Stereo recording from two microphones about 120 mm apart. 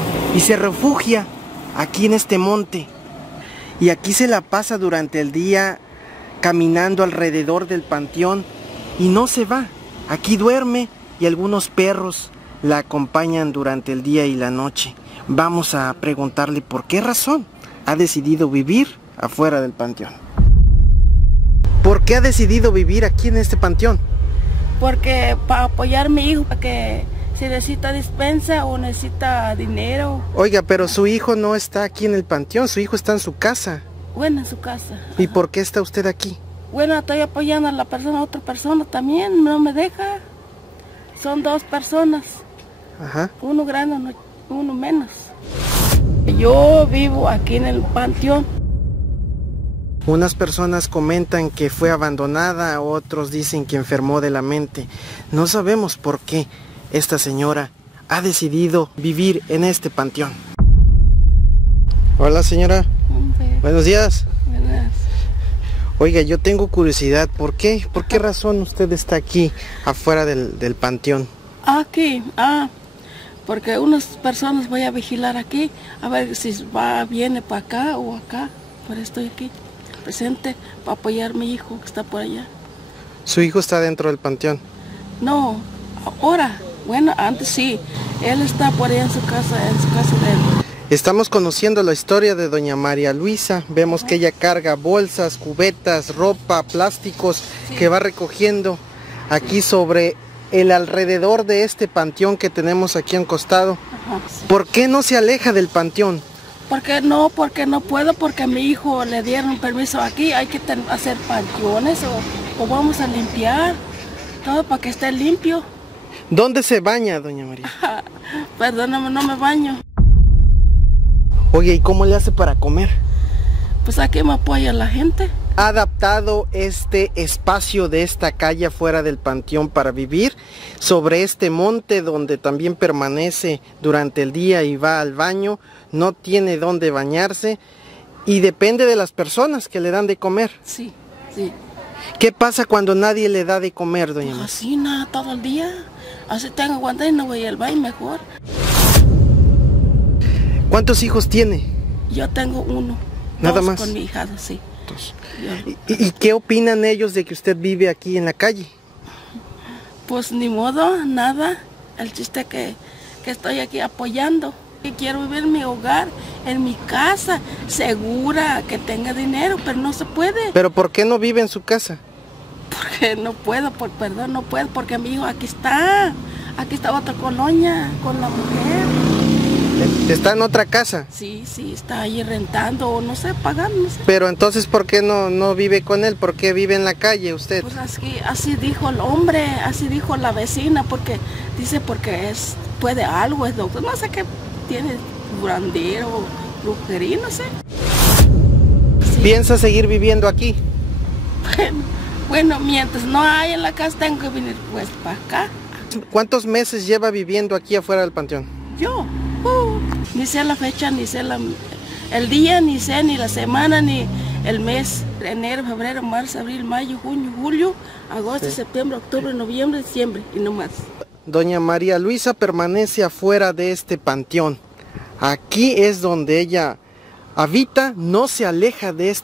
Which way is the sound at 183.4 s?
Centre (ahead or behind).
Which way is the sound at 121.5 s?
5° right (ahead or behind).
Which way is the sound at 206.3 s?
Centre (ahead or behind).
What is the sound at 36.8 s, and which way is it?
Speech, 15° right (ahead or behind).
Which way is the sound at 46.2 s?
10° right (ahead or behind).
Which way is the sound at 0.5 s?
10° right (ahead or behind).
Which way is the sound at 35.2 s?
Centre (ahead or behind).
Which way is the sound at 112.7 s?
Centre (ahead or behind).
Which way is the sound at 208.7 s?
15° right (ahead or behind).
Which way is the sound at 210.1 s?
Centre (ahead or behind).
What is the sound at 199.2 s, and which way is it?
Speech, centre (ahead or behind).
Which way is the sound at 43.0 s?
Centre (ahead or behind).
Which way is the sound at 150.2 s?
Centre (ahead or behind).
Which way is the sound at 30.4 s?
Centre (ahead or behind).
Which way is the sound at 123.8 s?
Centre (ahead or behind).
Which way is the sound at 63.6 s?
Centre (ahead or behind).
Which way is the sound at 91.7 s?
Centre (ahead or behind).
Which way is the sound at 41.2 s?
15° right (ahead or behind).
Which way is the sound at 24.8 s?
15° right (ahead or behind).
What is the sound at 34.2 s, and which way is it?
Speech, 15° right (ahead or behind).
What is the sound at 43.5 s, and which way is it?
Speech, 15° right (ahead or behind).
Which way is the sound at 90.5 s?
Centre (ahead or behind).